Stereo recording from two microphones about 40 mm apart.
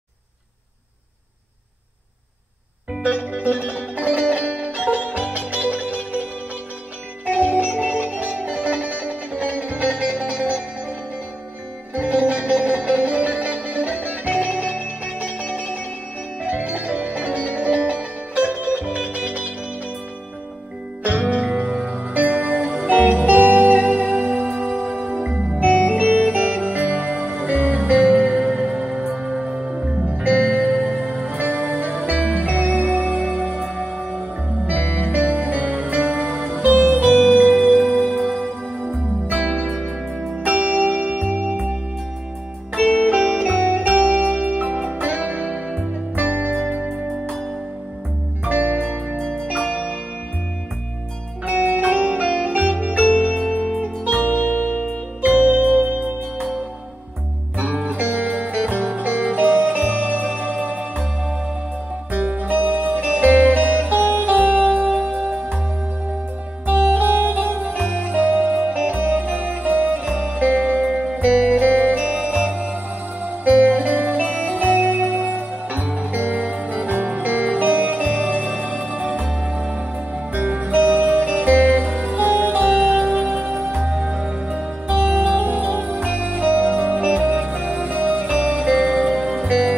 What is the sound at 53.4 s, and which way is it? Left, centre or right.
Music, right.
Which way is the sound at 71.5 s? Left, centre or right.
Right.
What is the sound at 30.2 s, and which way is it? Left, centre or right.
Music, right.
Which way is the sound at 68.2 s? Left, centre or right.
Right.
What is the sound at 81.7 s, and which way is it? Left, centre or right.
Music, right.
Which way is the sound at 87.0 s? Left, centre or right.
Right.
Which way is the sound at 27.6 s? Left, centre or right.
Right.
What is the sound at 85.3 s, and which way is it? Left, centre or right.
Music, right.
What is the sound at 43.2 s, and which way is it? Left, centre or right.
Music, right.